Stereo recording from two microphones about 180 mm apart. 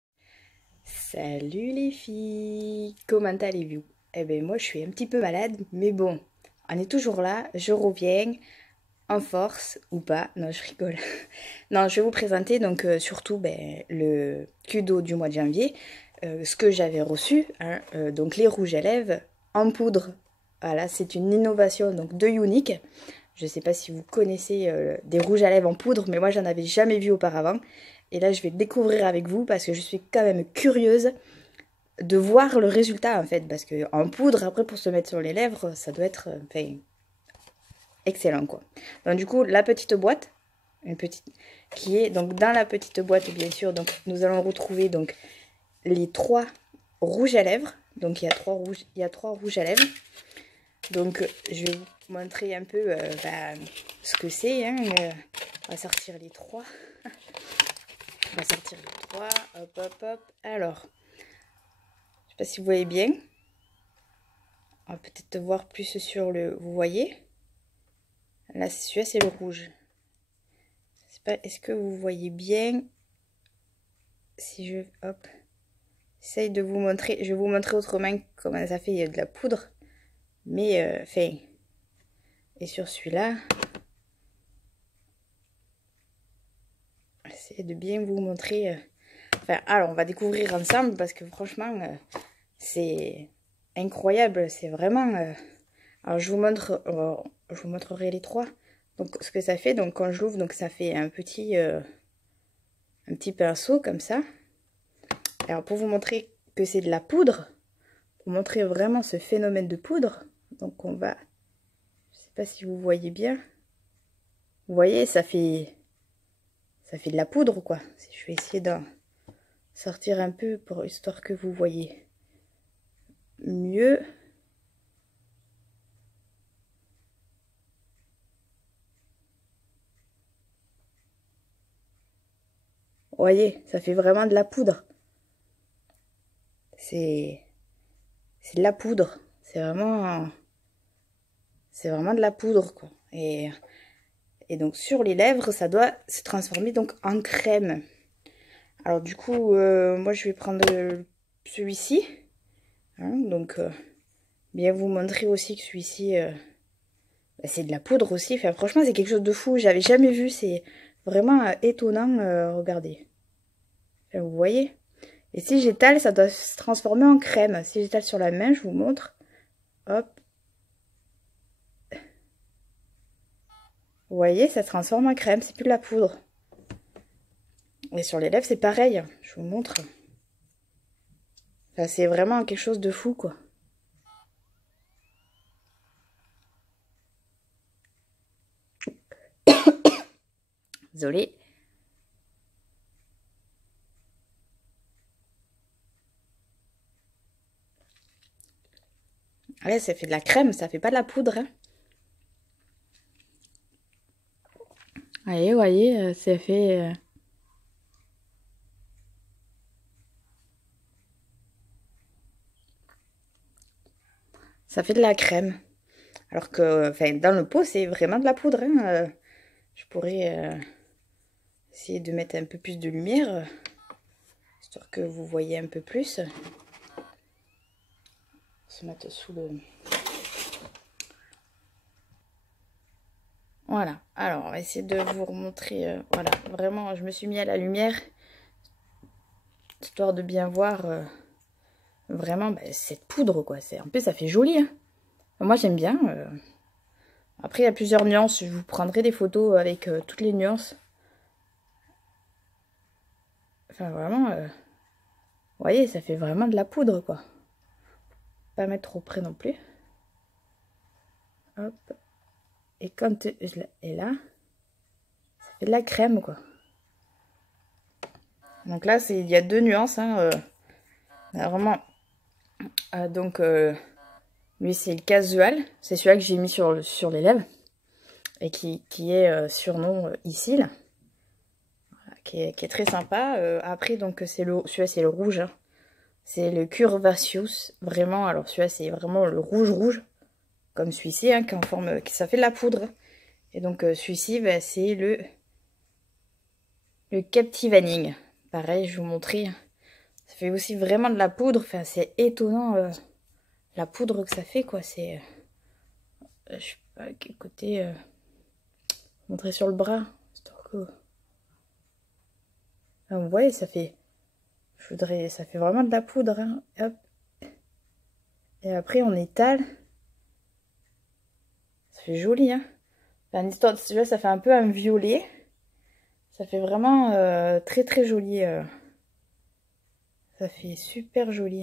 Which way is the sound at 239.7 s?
5° right (ahead or behind).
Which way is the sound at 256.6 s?
Centre (ahead or behind).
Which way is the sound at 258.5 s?
Centre (ahead or behind).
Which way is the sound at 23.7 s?
Centre (ahead or behind).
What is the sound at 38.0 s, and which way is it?
Speech, 5° left (ahead or behind).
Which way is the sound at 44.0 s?
Centre (ahead or behind).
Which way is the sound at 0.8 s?
5° left (ahead or behind).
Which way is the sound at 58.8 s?
25° left (ahead or behind).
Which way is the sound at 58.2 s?
20° left (ahead or behind).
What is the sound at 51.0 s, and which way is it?
Speech, centre (ahead or behind).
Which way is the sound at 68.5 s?
Centre (ahead or behind).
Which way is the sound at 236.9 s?
5° right (ahead or behind).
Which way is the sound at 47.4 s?
Centre (ahead or behind).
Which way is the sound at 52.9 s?
20° left (ahead or behind).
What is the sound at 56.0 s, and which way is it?
Speech, centre (ahead or behind).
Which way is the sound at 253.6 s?
5° right (ahead or behind).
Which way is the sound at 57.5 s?
25° left (ahead or behind).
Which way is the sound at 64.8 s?
Centre (ahead or behind).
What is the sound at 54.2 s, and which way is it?
Speech, 5° left (ahead or behind).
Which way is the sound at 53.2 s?
5° left (ahead or behind).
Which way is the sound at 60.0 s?
5° left (ahead or behind).